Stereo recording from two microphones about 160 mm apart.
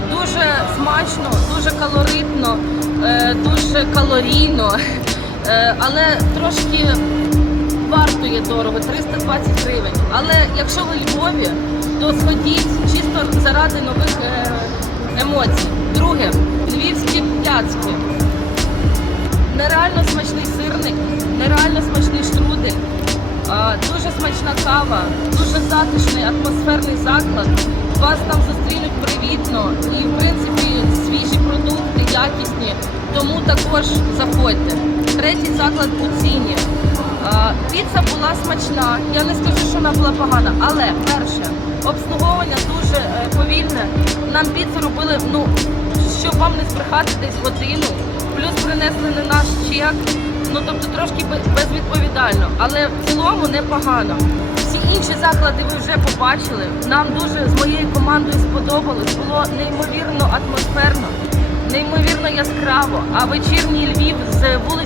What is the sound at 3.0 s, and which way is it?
Speech, 20° right (ahead or behind).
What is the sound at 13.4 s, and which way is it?
Speech, 20° right (ahead or behind).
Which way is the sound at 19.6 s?
20° right (ahead or behind).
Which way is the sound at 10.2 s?
20° right (ahead or behind).